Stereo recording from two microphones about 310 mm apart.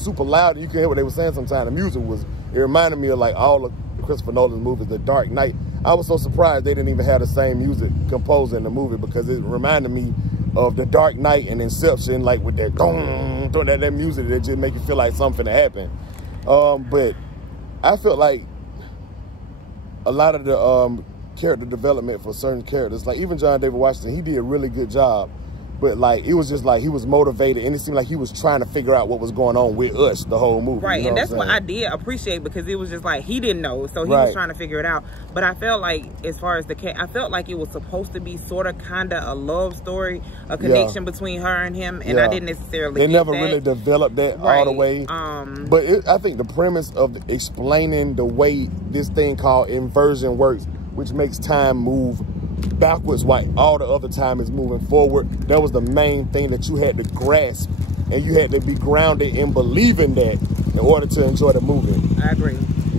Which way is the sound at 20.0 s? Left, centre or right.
Centre.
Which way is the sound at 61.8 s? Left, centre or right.
Left.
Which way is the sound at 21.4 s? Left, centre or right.
Centre.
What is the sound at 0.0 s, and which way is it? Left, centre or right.
Speech, centre.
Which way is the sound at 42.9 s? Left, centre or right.
Centre.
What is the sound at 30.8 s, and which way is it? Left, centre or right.
Speech, centre.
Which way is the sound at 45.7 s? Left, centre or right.
Centre.